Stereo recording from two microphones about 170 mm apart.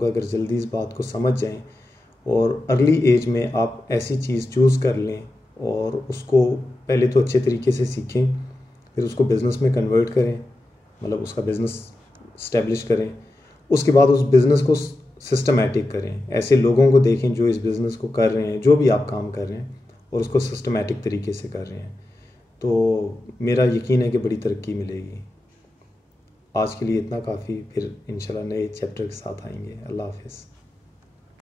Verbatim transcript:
अगर जल्दी इस बात को समझ जाएं और अर्ली एज में आप ऐसी चीज़ चूज़ कर लें और उसको पहले तो अच्छे तरीके से सीखें, फिर उसको बिज़नेस में कन्वर्ट करें, मतलब उसका बिज़नेस इस्टेब्लिश करें, उसके बाद उस बिज़नेस को सिस्टमेटिक करें। ऐसे लोगों को देखें जो इस बिज़नेस को कर रहे हैं, जो भी आप काम कर रहे हैं, और उसको सिस्टमेटिक तरीके से कर रहे हैं, तो मेरा यकीन है कि बड़ी तरक्की मिलेगी। आज के लिए इतना काफ़ी, फिर इंशाल्लाह नए चैप्टर के साथ आएंगे। अल्लाह हाफ़िज़।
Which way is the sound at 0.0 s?
15° left (ahead or behind).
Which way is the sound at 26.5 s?
15° left (ahead or behind).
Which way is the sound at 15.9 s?
20° left (ahead or behind).